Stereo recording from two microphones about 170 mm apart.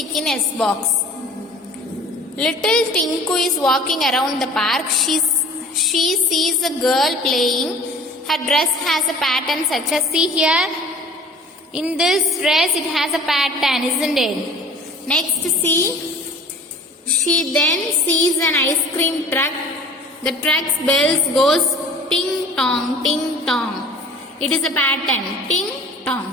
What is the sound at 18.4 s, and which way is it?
A woman's voice, 20° left (ahead or behind).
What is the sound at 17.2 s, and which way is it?
A woman's voice, 5° left (ahead or behind).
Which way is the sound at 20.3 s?
5° left (ahead or behind).